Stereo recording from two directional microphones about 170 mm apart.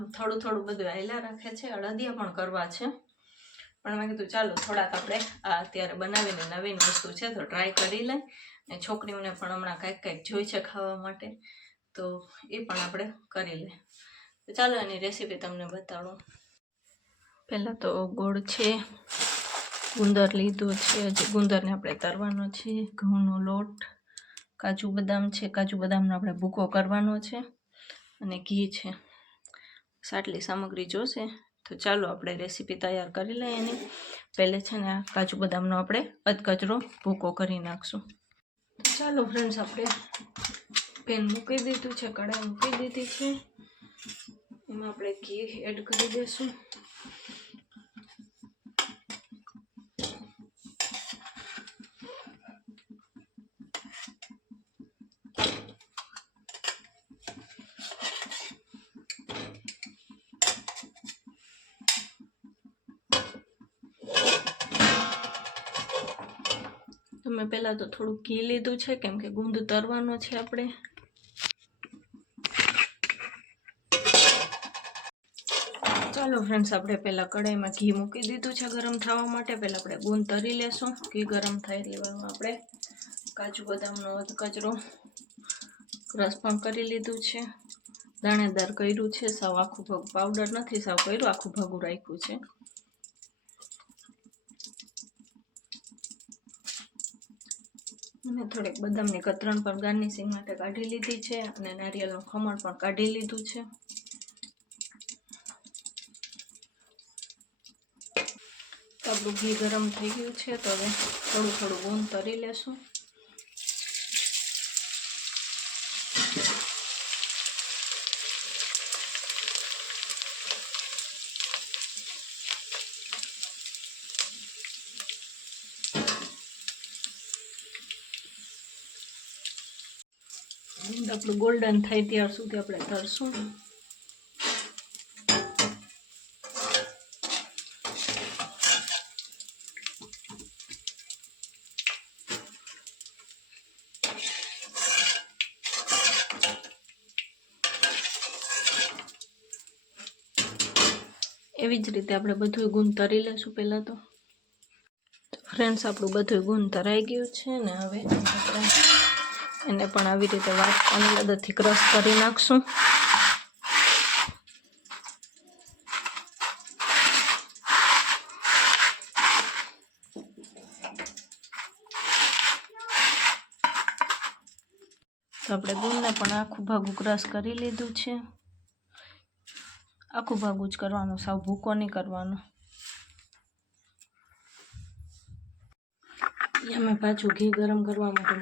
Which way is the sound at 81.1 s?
60° left (ahead or behind).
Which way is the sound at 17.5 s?
5° right (ahead or behind).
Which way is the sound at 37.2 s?
Centre (ahead or behind).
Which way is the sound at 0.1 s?
Centre (ahead or behind).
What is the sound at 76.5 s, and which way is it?
Speech, 60° left (ahead or behind).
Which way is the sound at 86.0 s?
65° left (ahead or behind).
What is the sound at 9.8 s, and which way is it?
Speech, centre (ahead or behind).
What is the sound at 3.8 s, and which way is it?
Speech, 5° left (ahead or behind).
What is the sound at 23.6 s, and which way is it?
Speech, 5° left (ahead or behind).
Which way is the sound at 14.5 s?
Centre (ahead or behind).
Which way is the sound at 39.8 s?
60° left (ahead or behind).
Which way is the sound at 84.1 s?
60° left (ahead or behind).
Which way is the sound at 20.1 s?
10° left (ahead or behind).